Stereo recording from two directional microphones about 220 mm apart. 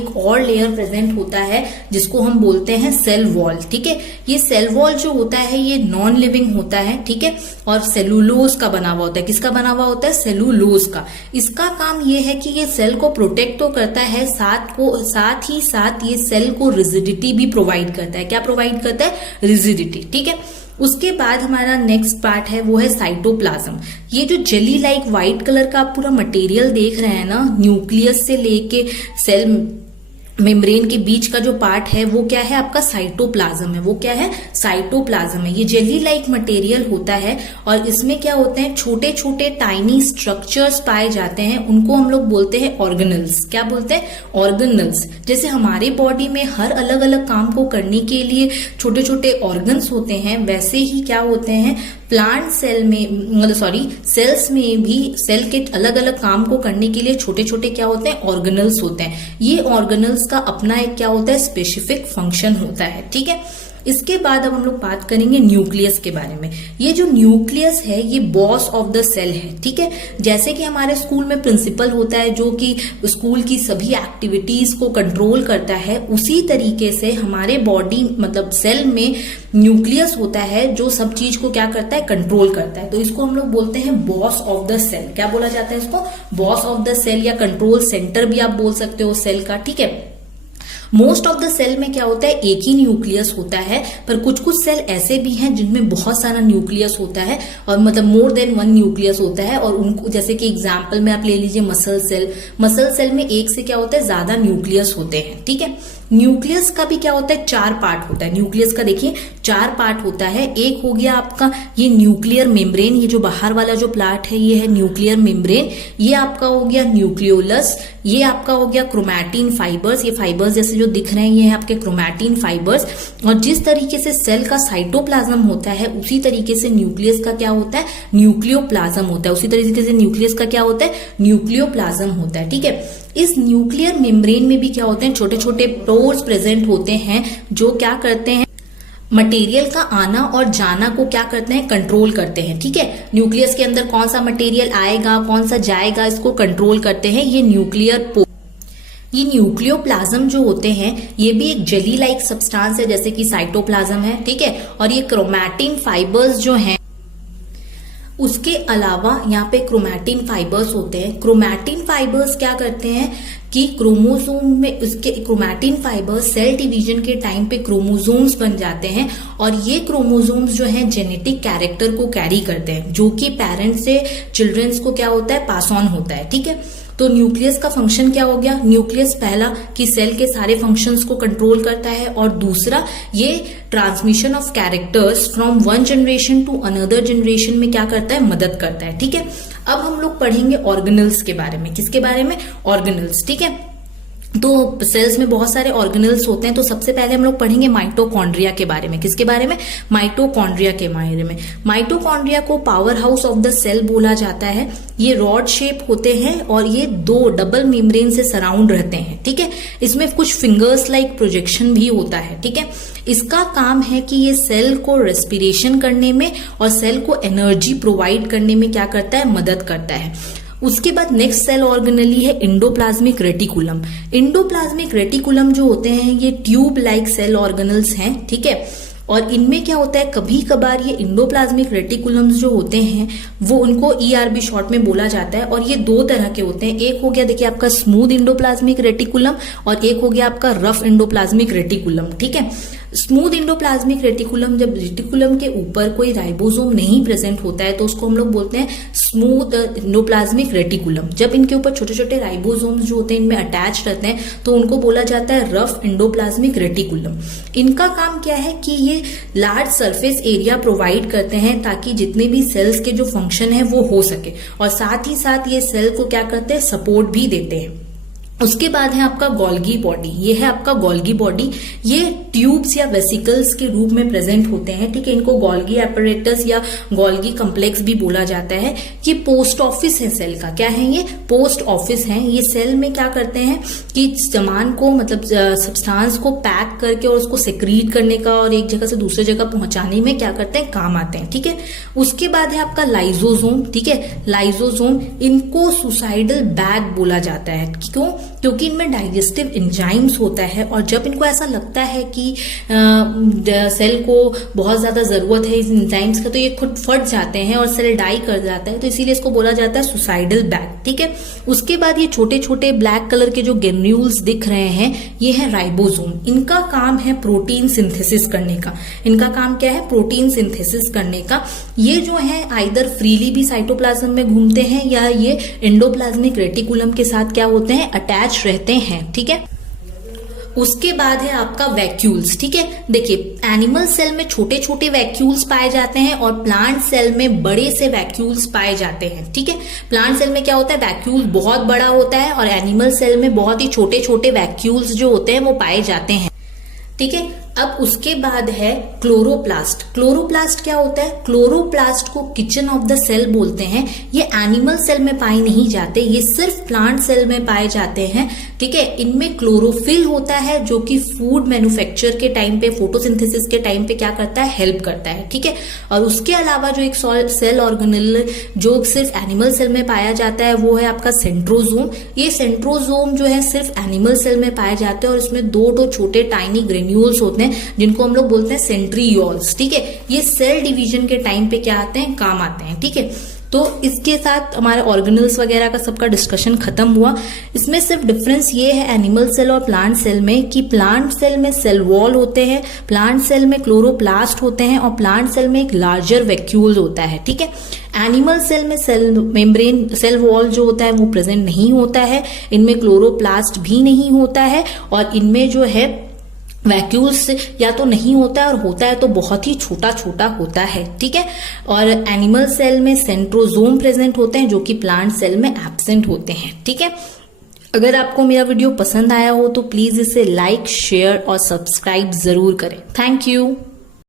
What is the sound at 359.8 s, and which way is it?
A woman's voice, 40° right (ahead or behind).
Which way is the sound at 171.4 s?
45° right (ahead or behind).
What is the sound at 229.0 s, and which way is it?
A woman's voice, 45° right (ahead or behind).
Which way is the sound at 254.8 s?
40° right (ahead or behind).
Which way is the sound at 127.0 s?
40° right (ahead or behind).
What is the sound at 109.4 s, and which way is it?
A woman's voice, 45° right (ahead or behind).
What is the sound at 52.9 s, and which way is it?
A woman's voice, 40° right (ahead or behind).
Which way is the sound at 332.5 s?
40° right (ahead or behind).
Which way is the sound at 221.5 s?
45° right (ahead or behind).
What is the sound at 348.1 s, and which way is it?
A woman's voice, 45° right (ahead or behind).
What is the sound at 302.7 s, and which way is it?
A woman's voice, 30° right (ahead or behind).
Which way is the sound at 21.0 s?
45° right (ahead or behind).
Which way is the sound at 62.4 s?
45° right (ahead or behind).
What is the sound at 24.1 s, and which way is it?
A woman's voice, 40° right (ahead or behind).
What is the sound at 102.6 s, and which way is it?
A woman's voice, 35° right (ahead or behind).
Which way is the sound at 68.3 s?
40° right (ahead or behind).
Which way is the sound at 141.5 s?
40° right (ahead or behind).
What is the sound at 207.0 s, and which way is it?
A woman's voice, 40° right (ahead or behind).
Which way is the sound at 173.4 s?
40° right (ahead or behind).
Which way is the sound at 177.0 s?
40° right (ahead or behind).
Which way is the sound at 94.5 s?
40° right (ahead or behind).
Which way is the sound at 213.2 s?
40° right (ahead or behind).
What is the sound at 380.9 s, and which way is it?
A woman's voice, 40° right (ahead or behind).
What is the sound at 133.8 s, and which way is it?
A woman's voice, 40° right (ahead or behind).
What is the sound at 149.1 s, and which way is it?
A woman's voice, 35° right (ahead or behind).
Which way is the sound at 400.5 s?
30° right (ahead or behind).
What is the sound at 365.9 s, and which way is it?
A woman's voice, 40° right (ahead or behind).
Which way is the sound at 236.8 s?
40° right (ahead or behind).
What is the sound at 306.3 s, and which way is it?
A woman's voice, 30° right (ahead or behind).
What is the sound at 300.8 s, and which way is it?
A woman's voice, 40° right (ahead or behind).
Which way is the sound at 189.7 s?
40° right (ahead or behind).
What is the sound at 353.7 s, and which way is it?
A woman's voice, 40° right (ahead or behind).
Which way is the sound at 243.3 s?
40° right (ahead or behind).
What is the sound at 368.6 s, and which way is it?
A woman's voice, 30° right (ahead or behind).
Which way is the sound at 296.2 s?
35° right (ahead or behind).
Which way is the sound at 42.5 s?
40° right (ahead or behind).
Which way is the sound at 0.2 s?
35° right (ahead or behind).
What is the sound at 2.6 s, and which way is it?
A woman's voice, 45° right (ahead or behind).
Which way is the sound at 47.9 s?
40° right (ahead or behind).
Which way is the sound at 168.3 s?
45° right (ahead or behind).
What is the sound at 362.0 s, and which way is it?
A woman's voice, 40° right (ahead or behind).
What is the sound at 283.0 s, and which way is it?
A woman's voice, 45° right (ahead or behind).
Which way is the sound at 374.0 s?
40° right (ahead or behind).